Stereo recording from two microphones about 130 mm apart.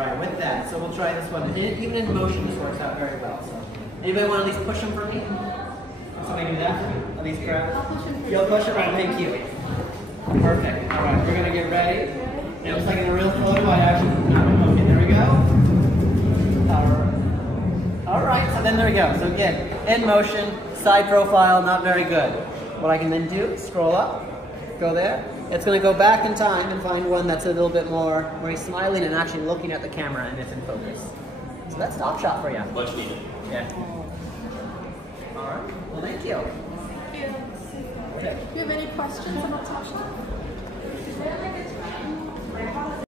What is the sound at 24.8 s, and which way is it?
A woman's voice, 30° right (ahead or behind).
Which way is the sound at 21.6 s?
20° right (ahead or behind).